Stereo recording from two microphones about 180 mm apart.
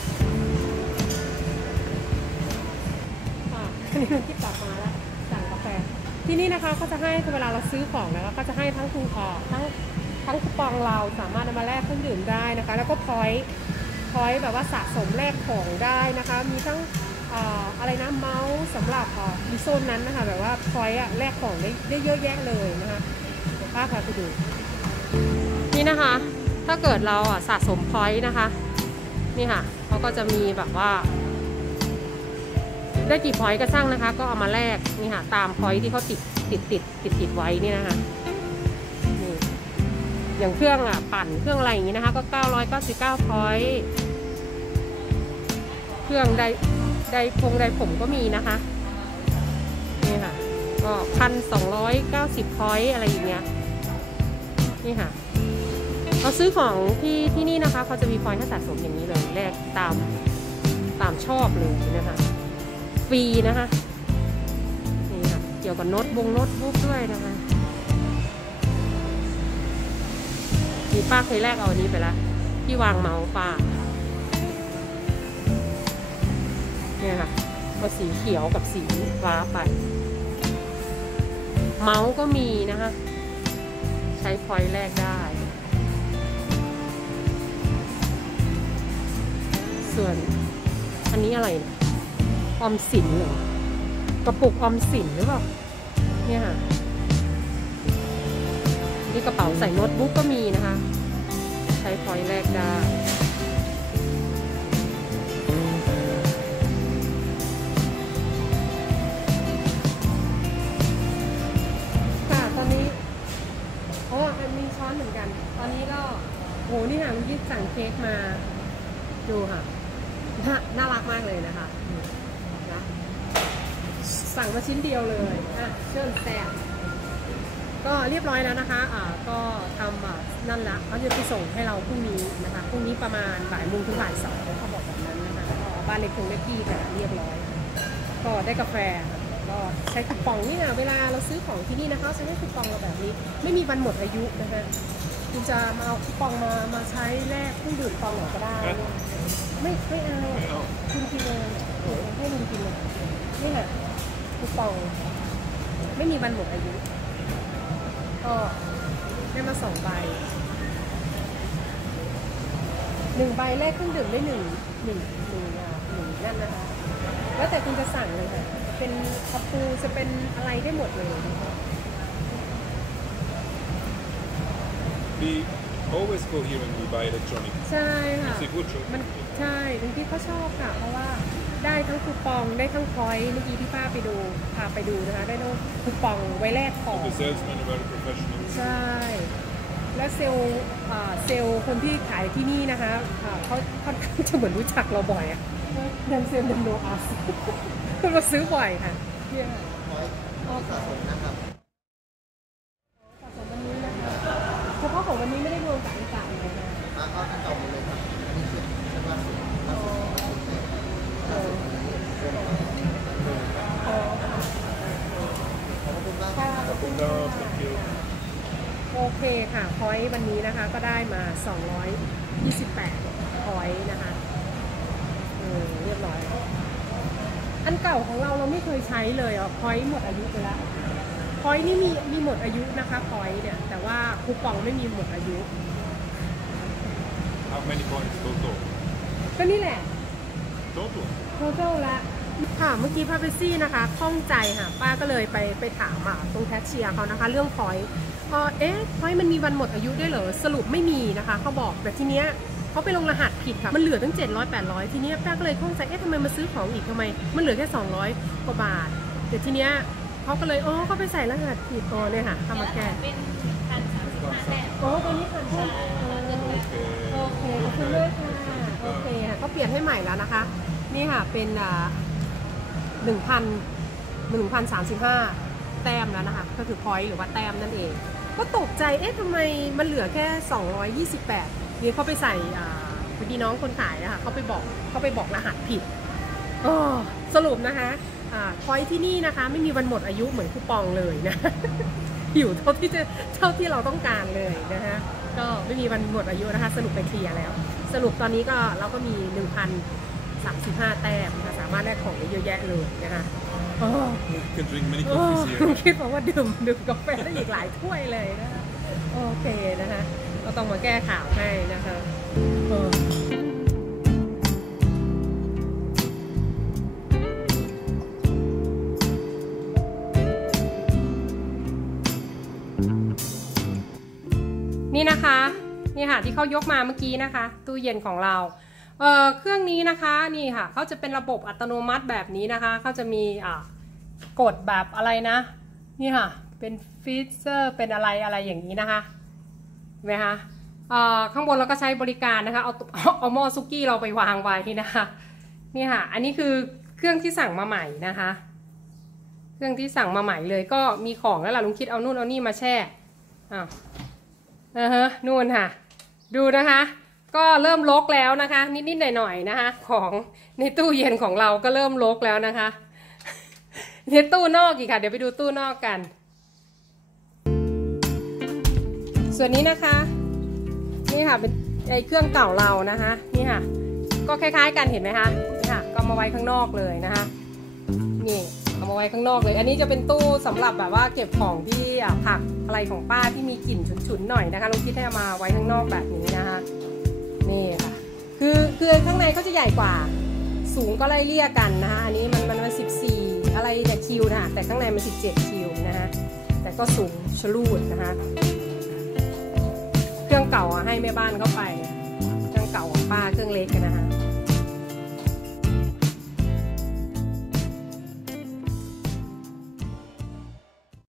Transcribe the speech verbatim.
อันนี้มันที่ตัดมาแล้วสั่งกาแฟที่นี่นะคะก็จะให้เวลาเราซื้อของแล้วก็จะให้ทั้งคูปองทั้งทั้งคูปองเราสามารถนำมาแลกเครื่องดื่มได้นะคะแล้วก็พอยต์พอยต์แบบว่าสะสมแลกของได้นะคะมีทั้งอะไรนะเมาส์สำหรับมีโซนนั้นนะคะแบบว่าพอยต์อะแลกของได้ได้เยอะแยะเลยนะคะเดี๋ยวป้าพาไปดูนี่นะคะถ้าเกิดเราอ่ะสะสมพอยต์นะคะนี่ค่ะเขาก็จะมีแบบว่าได้กี่พอยต์ก็ช่างนะคะก็เอามาแลกนี่ค่ะตามพอยต์ที่เขาติดติดติดติดติดไว้นี่นะคะนี่อย่างเครื่องอ่ะปั่นเครื่องอะไรอย่างนี้นะคะก็เก้าร้อยเก้าสิบเก้าพอยต์เครื่องใดใดพงใดผมก็มีนะคะนี่ค่ะก็พันสองร้อยเก้าสิบพอยต์อะไรอย่างเงี้ยนี่ค่ะเราซื้อของที่ที่นี่นะคะเขาจะมีพอยต์ให้สะสมอย่างนี้เลยแลกตามตามชอบเลยนะคะฟรีนะคะนี่ค่ะเกี่ยวกับโน้ตบุ๊กโน้ตบุ๊กด้วยนะคะมีป้าเคยแลกเอาอันนี้ไปแล้วที่วางเมาส์ป้าเนี่ยค่ะเอาสีเขียวกับสีฟ้าไปเมาส์ก็มีนะคะใช้พอยต์แลกได้ส่วนอันนี้อะไรเนี่ยออมสินเหรอกระปุกออมสินหรือเปล่าเนี่ยค่ะนี่กระเป๋าใส่โน้ตบุ๊กก็มีนะคะใช้พอยต์แลกได้ค่ะตอนนี้โอ้มันมีช้อนเหมือนกันตอนนี้ก็โหนี่ค่ะเมื่อกี้สั่งเค้กมาดูค่ะน่ารักมากเลยนะคะนะสั่งมาชิ้นเดียวเลยอ่ะเชิญแซ่บก็เรียบร้อยแล้วนะคะอ่าก็ทำแบบนั่นละเขาจะไปส่งให้เราพรุ่งนี้นะคะพรุ่งนี้ประมาณบ่ายโมงถึงบ่ายสองเขาบอกแบบนั้นนะคะก็บ้านเล็กคงเล็กที่แต่เรียบร้อยก็ได้กาแฟก็ใช้คูปองนี่นะเวลาเราซื้อของที่นี่นะคะใช้คูปองเราแบบนี้ไม่มีวันหมดอายุนะคะคุณจะมาเอาคูปองมามาใช้แลกเครื่องดื่มปองไหนก็ได้ไม่ไม่เอาคุณกินเลยให้ลุงกินเลยนี่แหละคูปองไม่มีวันหมดอายุก็ได้มาสองใบหนึ่งใบแลกเครื่องดื่มได้หนึ่งหนึ่งหนึ่งหนึ่งนั่นนะคะแล้วแต่คุณจะสั่งเลยค่ะเป็นคาปูจะเป็นอะไรได้หมดเลยWe always go here and we buy electronics ใช่ค่ะมันใช่บางทีเขาชอบค่ะเพราะว่าได้ทั้งคูปองได้ทั้งพอยต์เมื่อกี้ที่ป้าไปดูพาไปดูนะคะได้ทั้งคูปองไว้แลกของใช่และเซลล์เซลล์คนที่ขายที่นี่นะคะเขาค่อนข้างจะเหมือนรู้จักเราบ่อยอ่ะเดินเซลล์เดินโนอาสเราซื้อบ่อยค่ะเนี่ยสะสมนะครับสะสมวันนี้นะคะเฉพาะของวันนี้ไม่ได้รวมกับอีกอย่างเลยนะ แล้วก็ท่านจองหมดเลยครับอันนี้คือเรื่องล่าสุดล่าสุดล่าสุดเลยล่าสุดนี้รวมกันเลยขอบคุณมากขอบคุณครับโอเคค่ะพอยต์วันนี้นะคะก็ได้มาสองร้อยยี่สิบแปดพอยต์นะคะเออเรียบร้อยอันเก่าของเราเราไม่เคยใช้เลยอ่ะพอยต์หมดอายุไปแล้วพอยต์นี่มีมีหมดอายุนะคะพอยต์เนี่ยแต่ว่าคูปองไม่มีหมดอายุ How many points total ก็นี่แหละ total total ละค่ะเมื่อกี้พาเปซี่นะคะข้องใจค่ะป้าก็เลยไปไปถามอ่ะตรงแคชเชียร์เขานะคะเรื่องพอยต์เอ๊ะพอยต์มันมีวันหมดอายุด้วยเหรอสรุปไม่มีนะคะเขาบอกแต่ทีเนี้ยเขาไปลงรหัสผิดค่ะมันเหลือตั้งเจ็ดร้อย แปดร้อยทีเนี้ยป้าก็เลยข้องใจเอ๊ะทำไมมาซื้อของอีกทำไมมันเหลือแค่สองร้อยกว่าบาทแต่ทีเนี้ยเขาก็เลยอ๋อเขาไปใส่รหัสผิดตัวเนี่ยค่ะทำมาแก้เป็นพันสามสิบห้าแต้มโอ้ตัวนี้พันเพิ่มโอเคขอบคุณด้วยค่ะโอเคค่ะก็เปลี่ยนให้ใหม่แล้วนะคะนี่ค่ะเป็นอ่าหนึ่งพันหนึ่งพันสามสิบห้าแต้มแล้วนะคะก็คือพอยต์หรือว่าแต้มนั่นเองก็ตกใจเอ๊ะทำไมมันเหลือแค่สองร้อยยี่สิบแปดนี่เขาไปใส่อ่าพี่น้องคนขายนะคะเขาไปบอกเขาไปบอกรหัสผิดอ๋อสรุปนะคะพอยต์ที่นี่นะคะไม่มีวันหมดอายุเหมือนคูปองเลยนะอยู่เท่าที่จะเท่าที่เราต้องการเลยนะคะก็ไม่มีวันหมดอายุนะคะสรุปไปเคลียร์แล้วสรุปตอนนี้ก็เราก็มี หนึ่งพันสามสิบห้า แต้มนะคะสามารถได้ของได้เยอะแยะเลยนะคะคิดว่าดื่มดื่มกาแฟได้อีกหลายถ้วยเลยนะคะโอเคนะคะก็ต้องมาแก้ข่าวให้นะคะนี่นะคะนี่ค่ะที่เขายกมาเมื่อกี้นะคะตู้เย็นของเราเอ่อเครื่องนี้นะคะนี่ค่ะเขาจะเป็นระบบอัตโนมัติแบบนี้นะคะเขาจะมีอ่ากดแบบอะไรนะนี่ค่ะเป็นฟีเจอร์เป็นอะไรอะไรอย่างนี้นะคะเห็นไหมคะเอ่อข้างบนเราก็ใช้บริการนะคะเอาเอาหม้อซุกี้เราไปวางไว้นะคะนี่ค่ะอันนี้คือเครื่องที่สั่งมาใหม่นะคะเครื่องที่สั่งมาใหม่เลยก็มีของแล้วล่ะลุงคิดเอานู่นเอานี่มาแช่อ้าวเออฮะนู่นค่ะดูนะคะก็เริ่มรกแล้วนะคะนิดๆหน่อยๆนะคะของในตู้เย็นของเราก็เริ่มรกแล้วนะคะในตู้นอกอีกค่ะเดี๋ยวไปดูตู้นอกกันส่วนนี้นะคะนี่ค่ะเป็นไอเครื่องเก่าเรานะคะนี่ค่ะก็คล้ายๆกันเห็นไหมคะนี่ค่ะก็มาไว้ข้างนอกเลยนะคะนี่เอามาไว้ข้างนอกเลยอันนี้จะเป็นตู้สำหรับแบบว่าเก็บของที่ผักอะไรของป้าที่มีกลิ่นฉุนๆหน่อยนะคะลุงคิดให้มาไว้ข้างนอกแบบนี้นะคะนี่ค่ะคือคือข้างในเขาจะใหญ่กว่าสูงก็ไล่เลี่ยกันนะคะอันนี้มันมันมันสิบสี่อะไรแต่คิวนะแต่ข้างในมันสิบเจ็ดคิวนะคะแต่ก็สูงชลูดนะคะเครื่องเก่าให้แม่บ้านเข้าไปเครื่องเก่าของป้าเครื่องเล็กกันนะคะ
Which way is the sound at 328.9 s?
5° left (ahead or behind).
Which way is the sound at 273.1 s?
15° right (ahead or behind).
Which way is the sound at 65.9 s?
Centre (ahead or behind).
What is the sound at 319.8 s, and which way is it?
Music, centre (ahead or behind).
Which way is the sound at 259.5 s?
10° right (ahead or behind).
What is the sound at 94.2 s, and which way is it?
Speech, 5° left (ahead or behind).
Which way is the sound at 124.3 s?
15° right (ahead or behind).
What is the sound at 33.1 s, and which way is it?
Speech, 5° left (ahead or behind).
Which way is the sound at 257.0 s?
5° right (ahead or behind).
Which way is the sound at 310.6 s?
5° right (ahead or behind).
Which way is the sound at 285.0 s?
5° right (ahead or behind).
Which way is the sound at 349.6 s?
5° left (ahead or behind).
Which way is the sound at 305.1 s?
10° right (ahead or behind).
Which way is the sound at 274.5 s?
15° right (ahead or behind).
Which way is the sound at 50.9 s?
5° left (ahead or behind).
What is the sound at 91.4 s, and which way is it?
Music, centre (ahead or behind).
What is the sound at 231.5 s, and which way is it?
Speech, 15° right (ahead or behind).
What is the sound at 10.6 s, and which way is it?
Speech, 10° right (ahead or behind).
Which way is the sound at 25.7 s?
Centre (ahead or behind).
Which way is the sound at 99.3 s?
5° left (ahead or behind).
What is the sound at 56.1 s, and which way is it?
Speech, 5° left (ahead or behind).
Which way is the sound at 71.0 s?
5° left (ahead or behind).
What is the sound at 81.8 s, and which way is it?
Speech, 5° left (ahead or behind).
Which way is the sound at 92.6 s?
5° left (ahead or behind).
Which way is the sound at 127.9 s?
15° right (ahead or behind).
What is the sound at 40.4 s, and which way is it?
Speech, 10° left (ahead or behind).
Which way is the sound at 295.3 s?
5° right (ahead or behind).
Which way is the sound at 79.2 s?
10° left (ahead or behind).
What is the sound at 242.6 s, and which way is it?
Speech, 15° right (ahead or behind).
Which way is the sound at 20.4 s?
10° right (ahead or behind).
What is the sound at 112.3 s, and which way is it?
Music, 15° right (ahead or behind).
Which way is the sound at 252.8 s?
5° right (ahead or behind).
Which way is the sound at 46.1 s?
5° left (ahead or behind).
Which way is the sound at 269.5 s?
15° right (ahead or behind).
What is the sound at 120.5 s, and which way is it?
Speech, 20° right (ahead or behind).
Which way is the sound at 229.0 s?
10° right (ahead or behind).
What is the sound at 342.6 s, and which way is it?
A woman's voice, 5° left (ahead or behind).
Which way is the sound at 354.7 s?
5° left (ahead or behind).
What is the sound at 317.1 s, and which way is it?
Music, centre (ahead or behind).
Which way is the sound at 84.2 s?
5° left (ahead or behind).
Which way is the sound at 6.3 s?
10° right (ahead or behind).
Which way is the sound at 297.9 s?
10° right (ahead or behind).